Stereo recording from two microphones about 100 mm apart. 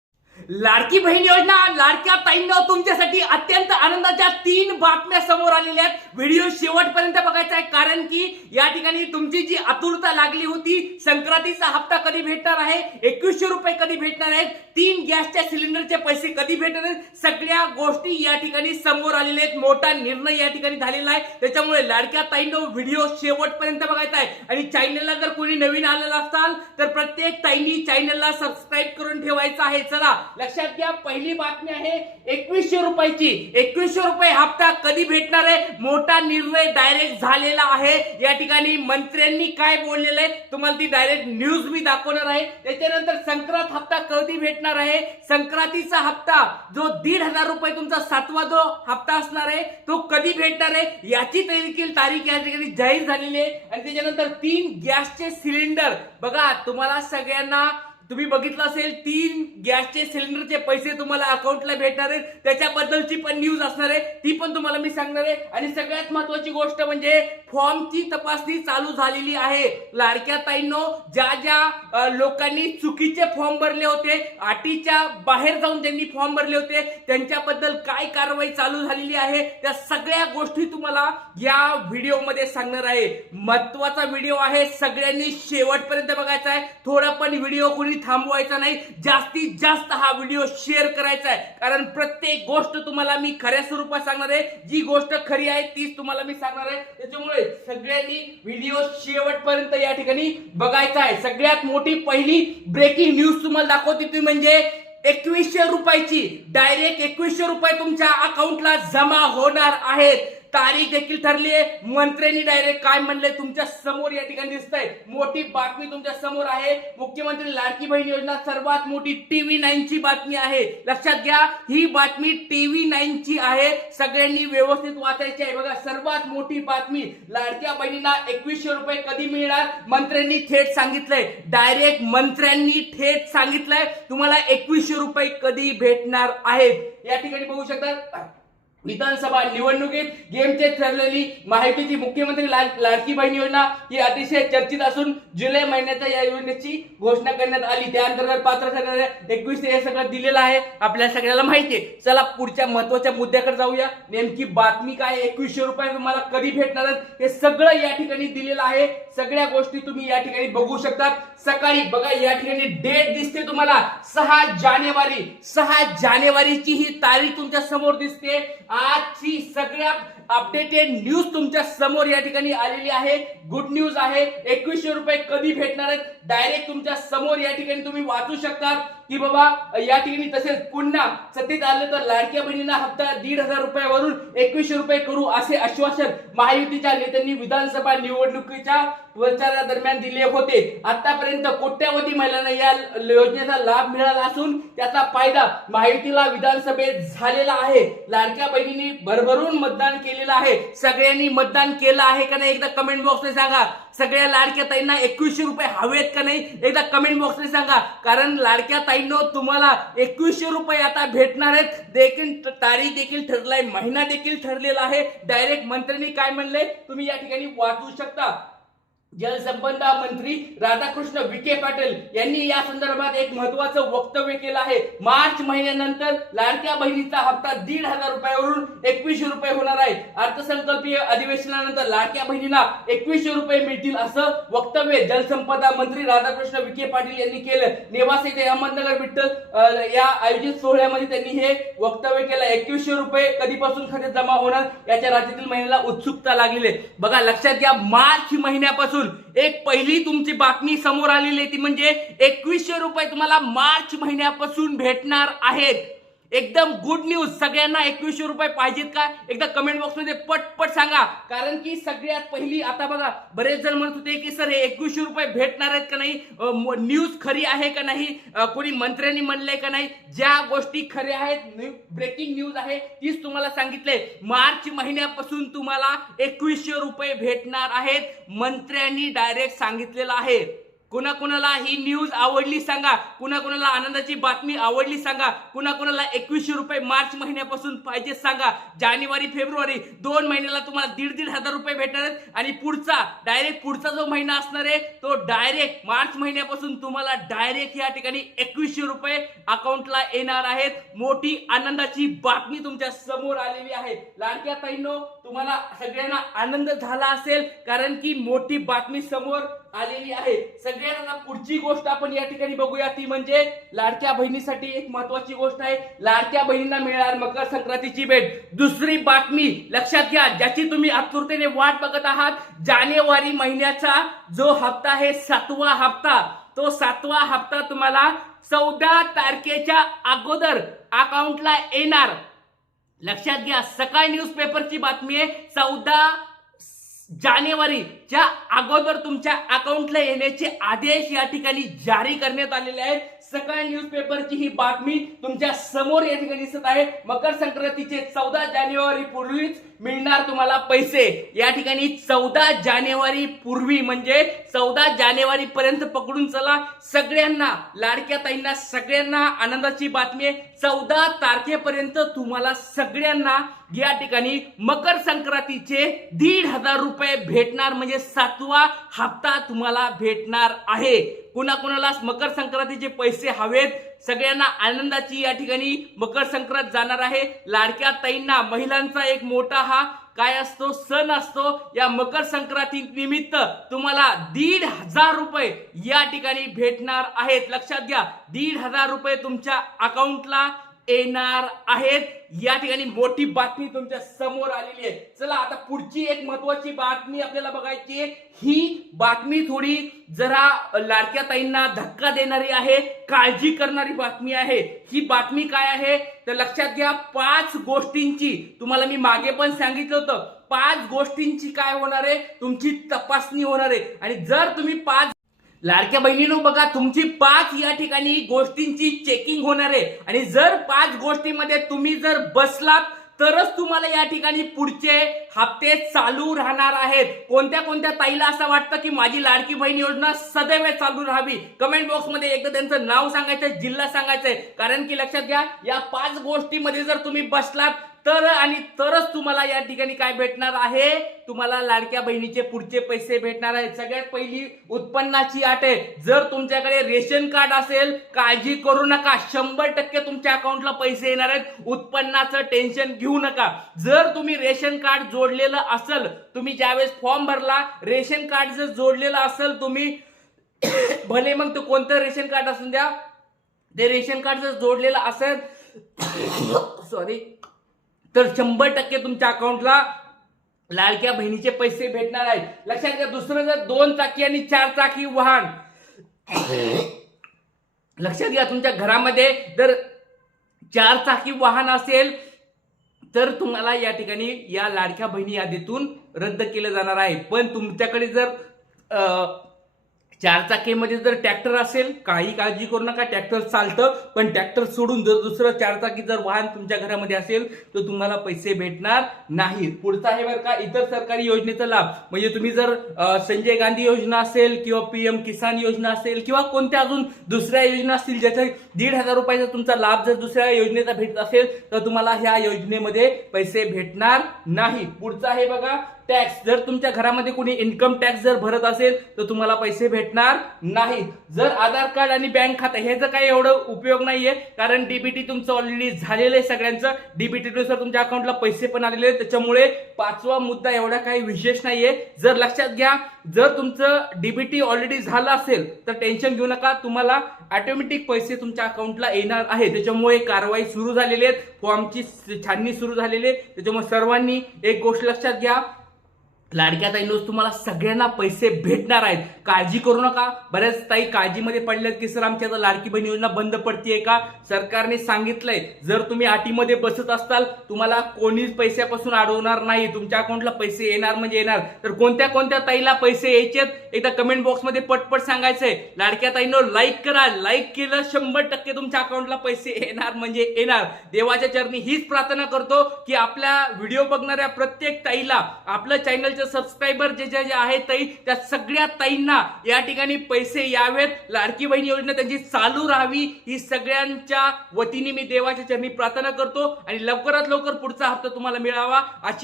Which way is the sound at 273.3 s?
15° right (ahead or behind).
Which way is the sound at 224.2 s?
5° right (ahead or behind).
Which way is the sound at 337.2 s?
15° right (ahead or behind).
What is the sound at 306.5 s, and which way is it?
Speech, 30° right (ahead or behind).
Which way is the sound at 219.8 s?
20° right (ahead or behind).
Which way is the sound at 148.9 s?
30° right (ahead or behind).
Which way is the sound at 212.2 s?
30° right (ahead or behind).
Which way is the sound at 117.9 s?
25° right (ahead or behind).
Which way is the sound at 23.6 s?
25° right (ahead or behind).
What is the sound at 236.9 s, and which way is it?
A man's voice, 20° right (ahead or behind).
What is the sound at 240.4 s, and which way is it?
A man's voice, centre (ahead or behind).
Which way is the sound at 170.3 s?
25° right (ahead or behind).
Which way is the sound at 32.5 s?
15° right (ahead or behind).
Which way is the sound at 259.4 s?
5° right (ahead or behind).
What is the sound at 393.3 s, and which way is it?
Speech, 20° right (ahead or behind).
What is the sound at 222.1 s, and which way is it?
A woman's voice, 25° right (ahead or behind).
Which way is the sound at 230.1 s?
20° right (ahead or behind).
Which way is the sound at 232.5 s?
5° right (ahead or behind).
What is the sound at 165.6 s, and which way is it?
A woman's voice, 30° right (ahead or behind).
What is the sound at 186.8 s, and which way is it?
Speech, 15° left (ahead or behind).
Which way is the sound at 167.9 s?
15° right (ahead or behind).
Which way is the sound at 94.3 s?
25° right (ahead or behind).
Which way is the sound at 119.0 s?
15° right (ahead or behind).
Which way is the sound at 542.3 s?
15° right (ahead or behind).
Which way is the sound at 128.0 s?
25° right (ahead or behind).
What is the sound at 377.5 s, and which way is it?
Speech, 10° right (ahead or behind).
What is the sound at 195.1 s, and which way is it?
Speech, centre (ahead or behind).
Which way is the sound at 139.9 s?
20° right (ahead or behind).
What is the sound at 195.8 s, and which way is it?
A man's voice, 15° left (ahead or behind).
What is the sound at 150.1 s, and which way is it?
Speech, 10° right (ahead or behind).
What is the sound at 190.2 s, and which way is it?
A woman's voice, 20° right (ahead or behind).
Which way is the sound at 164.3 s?
5° right (ahead or behind).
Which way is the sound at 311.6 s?
35° right (ahead or behind).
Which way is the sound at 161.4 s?
20° right (ahead or behind).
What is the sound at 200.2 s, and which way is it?
A woman's voice, 30° right (ahead or behind).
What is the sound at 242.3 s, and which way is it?
A man's voice, 25° right (ahead or behind).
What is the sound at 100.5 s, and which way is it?
A man's voice, 15° right (ahead or behind).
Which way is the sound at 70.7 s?
20° right (ahead or behind).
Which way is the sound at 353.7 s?
10° right (ahead or behind).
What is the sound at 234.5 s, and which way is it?
Speech, 10° right (ahead or behind).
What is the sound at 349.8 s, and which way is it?
Speech, 10° right (ahead or behind).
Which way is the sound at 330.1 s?
15° right (ahead or behind).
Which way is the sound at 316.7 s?
15° right (ahead or behind).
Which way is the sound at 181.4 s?
20° right (ahead or behind).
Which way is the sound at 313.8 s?
45° right (ahead or behind).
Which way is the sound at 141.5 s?
20° right (ahead or behind).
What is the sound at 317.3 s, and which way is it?
A man's voice, 5° right (ahead or behind).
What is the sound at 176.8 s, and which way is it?
Speech, 20° right (ahead or behind).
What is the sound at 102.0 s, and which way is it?
Speech, 30° right (ahead or behind).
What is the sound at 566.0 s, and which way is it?
Speech, 5° right (ahead or behind).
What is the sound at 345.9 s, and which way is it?
Speech, 15° right (ahead or behind).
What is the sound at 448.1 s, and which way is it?
Speech, 15° right (ahead or behind).